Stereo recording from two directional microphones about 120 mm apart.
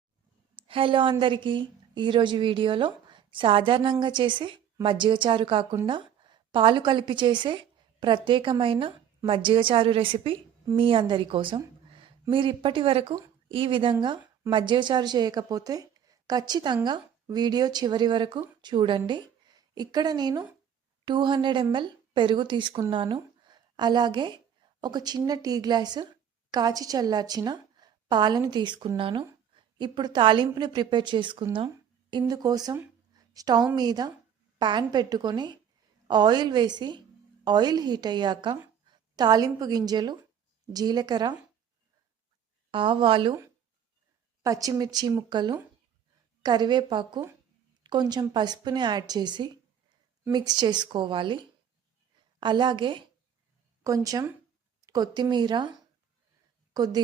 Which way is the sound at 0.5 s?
45° right (ahead or behind).